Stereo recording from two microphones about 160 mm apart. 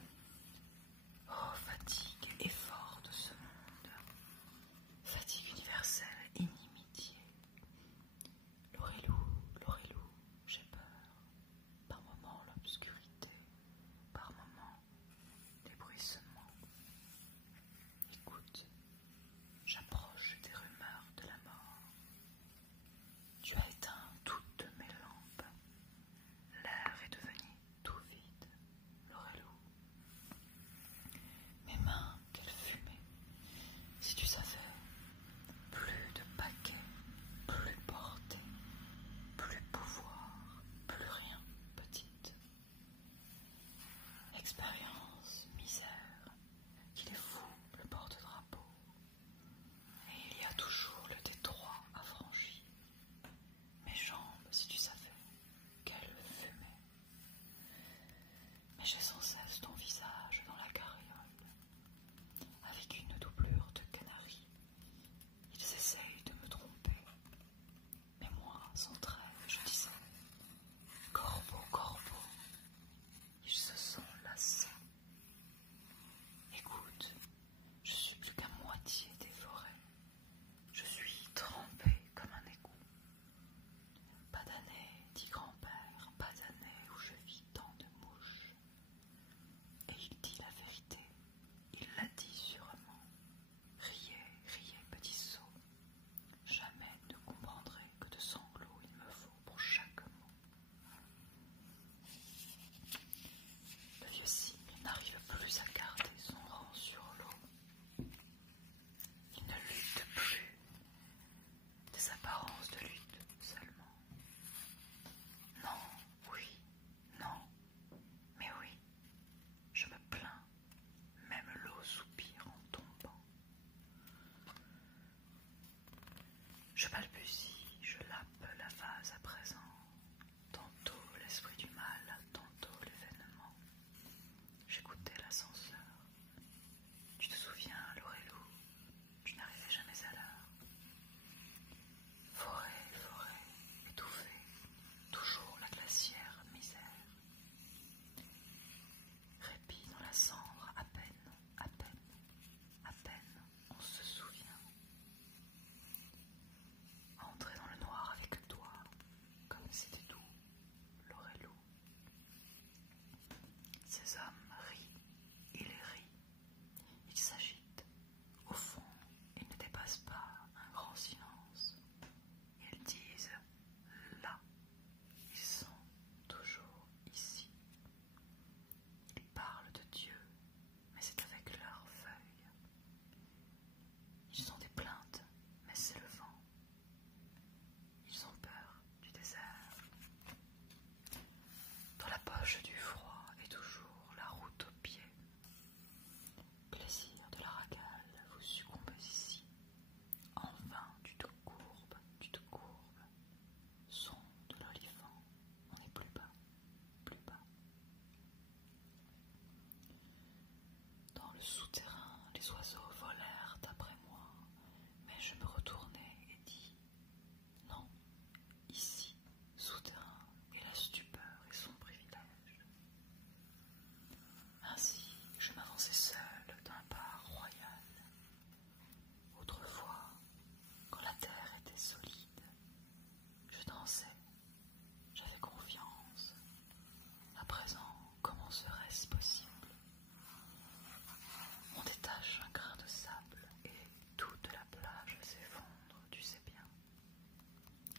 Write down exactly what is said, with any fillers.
Oh, fatigue, effort de ce monde, fatigue universelle, inimitié. Lorelou, Lorelou, j'ai peur. Par moments l'obscurité, par moments les bruissements. Écoute, j'approche des rumeurs de la mort. Tu as éteint toutes mes lampes. L'air est devenu tout vide, Lorelou. Mes mains, quelle fumée. Si tu savais, plus de paquets, plus portée, plus pouvoir, plus rien, petite. Expérience, misère, qu'il est fou le porte-drapeau. Et il y a toujours le détroit à franchir. Mes jambes, si tu savais, quelle fumée. Mais j'ai sans cesse ton visage dans la carriole, avec une doublure de canari. Ils essayent de me tromper, mais moi, sans trêve, je disais, corbeau, corbeau, ils se sont lassés. Écoute, je suis plus qu'à moitié dévorée. Je suis trempée comme un égout. Pas d'année, dit grand-père, pas d'année où je vis tant de mouches. Et il dit la vérité, il l'a dit sûrement. Riez, riez, petit sot. Jamais ne comprendrez que de sanglots il me faut pour chaque mot. Le vieux cygne n'arrive plus à garder son rang sur l'eau. Il ne lutte plus, des apparences de lutte seulement. Non, oui, non, mais oui, je me plains, même l'eau soupire en tombant. Je balbutie, je lappe la vase à présent, tantôt l'esprit du mal, tantôt l'événement. J'écoutais l'ascenseur. Tu te souviens, Lorelou, tu n'arrivais jamais à l'heure. Forêt, forêt, étouffée, toujours la glacière misère. Répit dans la cendre, à peine, à peine, à peine, on se souvient. Entrer dans le noir avec toi, comme c'était doux, Lorelou. Ces hommes rient, ils rient, ils s'agitent. Au fond, ils ne dépassent pas un grand silence. Ils disent là, ils sont toujours ici. Ils parlent de Dieu, mais c'est avec leurs feuilles. Ils ont des plaintes, mais c'est le vent. Ils ont peur du désert. Dans la poche du froid est toujours la route aux pieds. Plaisir de la racale, vous succombez ici. En vain, tu te courbes, tu te courbes. Son de l'olifant, on est plus bas, plus bas. Dans le souterrain, les oiseaux volèrent après moi, mais je me retournai et dis non, ici, souterrain, et la stupeur est son privilège. Ainsi, je m'avançai seul d'un pas royal. Autrefois, quand la terre était solide, je dansais, j'avais confiance. À présent, comment serait-ce possible? On détache un grain de sable et toute la plage s'effondre, tu sais bien.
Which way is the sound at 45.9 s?
25° left (ahead or behind).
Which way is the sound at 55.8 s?
35° left (ahead or behind).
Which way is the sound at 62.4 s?
35° left (ahead or behind).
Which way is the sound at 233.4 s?
30° left (ahead or behind).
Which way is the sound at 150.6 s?
25° left (ahead or behind).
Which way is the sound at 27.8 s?
30° left (ahead or behind).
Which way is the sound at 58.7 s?
40° left (ahead or behind).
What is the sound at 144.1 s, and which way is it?
Whispering, 25° left (ahead or behind).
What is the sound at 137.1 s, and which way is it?
Whispering, 15° left (ahead or behind).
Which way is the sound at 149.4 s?
25° left (ahead or behind).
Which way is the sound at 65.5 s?
40° left (ahead or behind).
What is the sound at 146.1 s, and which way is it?
Whispering, 15° left (ahead or behind).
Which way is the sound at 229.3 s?
35° left (ahead or behind).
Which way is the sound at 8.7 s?
40° left (ahead or behind).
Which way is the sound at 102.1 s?
Centre (ahead or behind).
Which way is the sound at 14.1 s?
20° left (ahead or behind).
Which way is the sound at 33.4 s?
40° left (ahead or behind).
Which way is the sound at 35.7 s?
25° left (ahead or behind).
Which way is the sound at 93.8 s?
30° left (ahead or behind).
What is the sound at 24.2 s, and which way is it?
Whispering, 20° left (ahead or behind).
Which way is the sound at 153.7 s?
25° left (ahead or behind).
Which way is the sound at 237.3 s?
30° left (ahead or behind).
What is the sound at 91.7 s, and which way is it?
Whispering, 25° left (ahead or behind).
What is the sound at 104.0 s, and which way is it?
Whispering, 35° left (ahead or behind).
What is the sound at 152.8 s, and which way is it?
Whispering, 15° left (ahead or behind).